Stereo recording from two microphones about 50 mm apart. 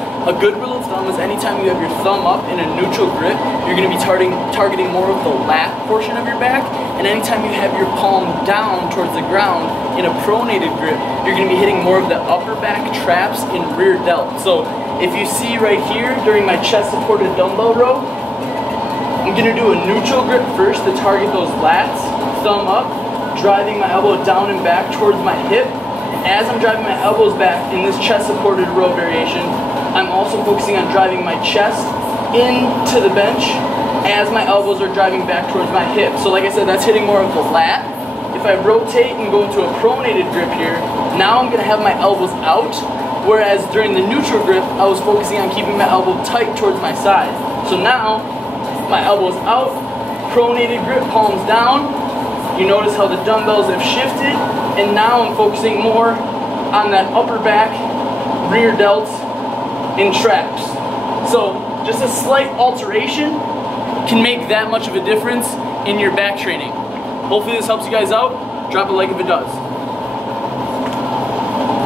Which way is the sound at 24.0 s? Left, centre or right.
Centre.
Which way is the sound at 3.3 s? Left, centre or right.
Centre.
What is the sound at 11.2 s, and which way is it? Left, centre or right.
Speech, centre.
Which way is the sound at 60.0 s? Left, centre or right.
Centre.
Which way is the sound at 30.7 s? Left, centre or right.
Centre.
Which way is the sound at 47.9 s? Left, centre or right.
Right.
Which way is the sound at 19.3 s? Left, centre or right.
Centre.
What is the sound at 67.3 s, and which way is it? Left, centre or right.
Speech, centre.